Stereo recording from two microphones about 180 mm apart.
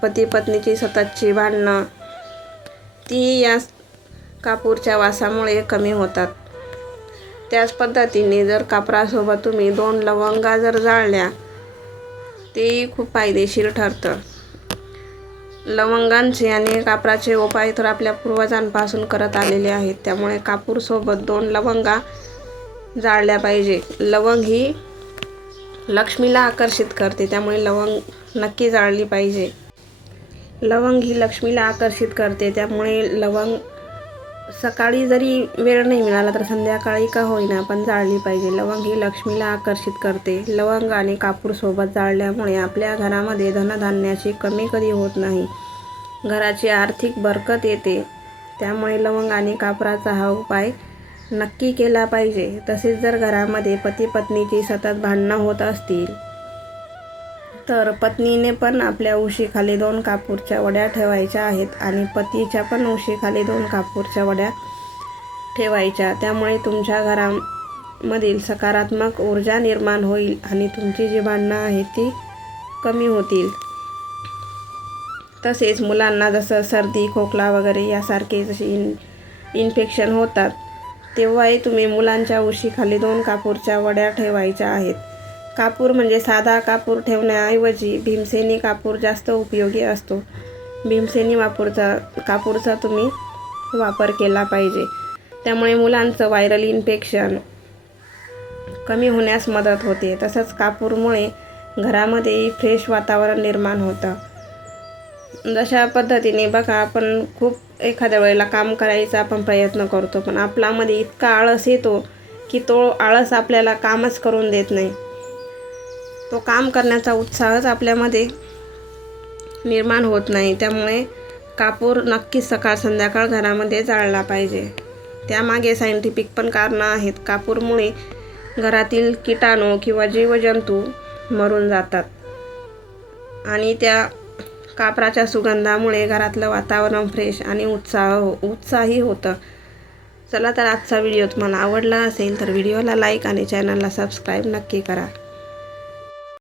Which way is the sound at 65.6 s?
10° right (ahead or behind).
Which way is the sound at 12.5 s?
5° right (ahead or behind).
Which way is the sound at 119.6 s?
5° right (ahead or behind).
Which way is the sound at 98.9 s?
5° right (ahead or behind).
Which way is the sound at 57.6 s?
15° right (ahead or behind).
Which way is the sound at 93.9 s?
10° right (ahead or behind).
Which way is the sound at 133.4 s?
5° right (ahead or behind).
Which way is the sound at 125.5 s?
Centre (ahead or behind).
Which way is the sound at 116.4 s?
10° right (ahead or behind).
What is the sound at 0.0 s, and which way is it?
A woman's voice, centre (ahead or behind).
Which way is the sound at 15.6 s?
Centre (ahead or behind).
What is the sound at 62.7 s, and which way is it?
Speech, 5° right (ahead or behind).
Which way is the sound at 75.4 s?
10° right (ahead or behind).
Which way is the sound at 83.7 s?
15° right (ahead or behind).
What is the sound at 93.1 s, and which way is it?
Music, centre (ahead or behind).